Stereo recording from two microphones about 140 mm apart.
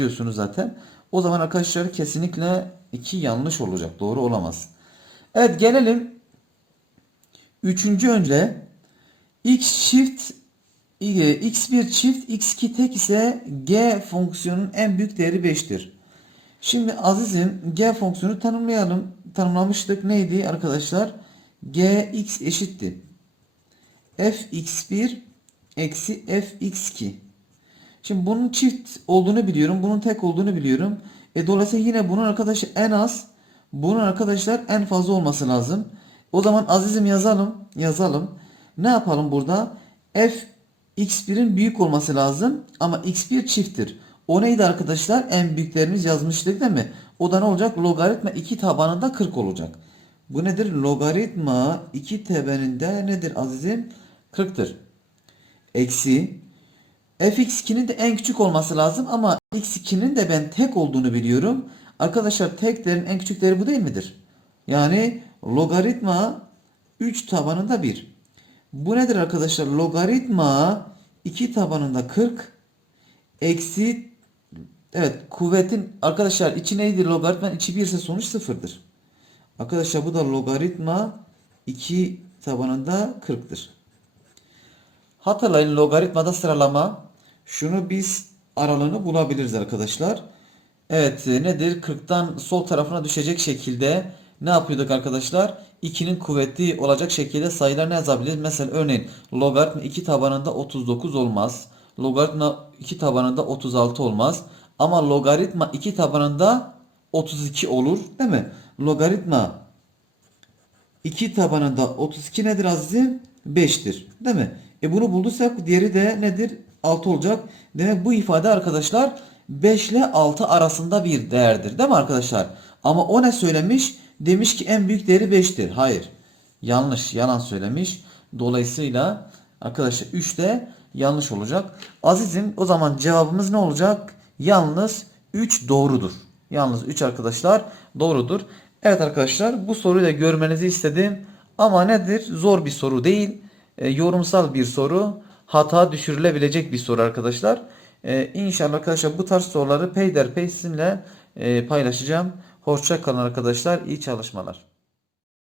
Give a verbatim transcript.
biliyorsunuz zaten. O zaman arkadaşlar kesinlikle iki yanlış olacak. Doğru olamaz. Evet, gelelim üçüncü önce. X çift x bir çift x iki tek ise g fonksiyonun en büyük değeri beş'tir. Şimdi azizim g fonksiyonu tanımlayalım. Tanımlamıştık. Neydi arkadaşlar? Gx eşitti f x bir eksi f x iki. Şimdi bunun çift olduğunu biliyorum. Bunun tek olduğunu biliyorum. E dolayısıyla yine bunun arkadaşlar en az, bunun arkadaşlar en fazla olması lazım. O zaman azizim yazalım. Yazalım. Ne yapalım burada? F x bir'in büyük olması lazım. Ama x bir çifttir. O neydi arkadaşlar? En büyüklerimiz yazmıştık değil mi? O da ne olacak? Logaritma iki tabanında kırk olacak. Bu nedir? Logaritma iki tabanında nedir azizim? kırk'tır. Eksi f x iki'nin de en küçük olması lazım ama x iki'nin de ben tek olduğunu biliyorum. Arkadaşlar tek değerin en küçük değeri bu değil midir? Yani logaritma üç tabanında bir. Bu nedir arkadaşlar? Logaritma iki tabanında kırk eksi, evet, kuvvetin arkadaşlar içi neydi? Logaritmanın içi bir ise sonuç sıfır'dır. Arkadaşlar bu da logaritma iki tabanında kırk'tır. Hatırlayın, logaritmada sıralama. Şunu biz aralığını bulabiliriz arkadaşlar. Evet, nedir? kırk'tan sol tarafına düşecek şekilde ne yapıyorduk arkadaşlar? iki'nin kuvveti olacak şekilde sayılar ne yazabiliriz? Mesela örneğin logaritma iki tabanında otuz dokuz olmaz. Logaritma iki tabanında otuz altı olmaz. Ama logaritma iki tabanında otuz iki olur değil mi? Logaritma iki tabanında otuz iki nedir azizim? beş'tir değil mi? E bunu bulduysak diğeri de nedir? altı olacak. Demek bu ifade arkadaşlar beş ile altı arasında bir değerdir değil mi arkadaşlar? Ama o ne söylemiş? Demiş ki en büyük değeri beş'tir. Hayır. Yanlış. Yalan söylemiş. Dolayısıyla arkadaşlar üç de yanlış olacak. Azizim, o zaman cevabımız ne olacak? Yalnız üç doğrudur. Yalnız üç arkadaşlar doğrudur. Evet arkadaşlar, bu soruyu da görmenizi istedim. Ama nedir? Zor bir soru değil. E, yorumsal bir soru. Hata düşürülebilecek bir soru arkadaşlar. E, İnşallah arkadaşlar bu tarz soruları peyderpey sizinle e, paylaşacağım. Hoşça kalın arkadaşlar. İyi çalışmalar.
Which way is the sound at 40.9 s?
35° right (ahead or behind).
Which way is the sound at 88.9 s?
55° right (ahead or behind).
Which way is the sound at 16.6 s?
45° right (ahead or behind).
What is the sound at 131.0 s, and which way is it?
Speech, 30° right (ahead or behind).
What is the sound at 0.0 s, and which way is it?
A man's voice, 40° right (ahead or behind).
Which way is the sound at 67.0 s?
50° right (ahead or behind).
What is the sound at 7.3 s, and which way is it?
A man's voice, 35° right (ahead or behind).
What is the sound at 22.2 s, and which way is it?
Speech, 40° right (ahead or behind).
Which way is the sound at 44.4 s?
45° right (ahead or behind).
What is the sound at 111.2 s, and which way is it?
A man's voice, 55° right (ahead or behind).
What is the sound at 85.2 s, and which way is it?
Speech, 40° right (ahead or behind).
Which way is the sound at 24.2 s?
45° right (ahead or behind).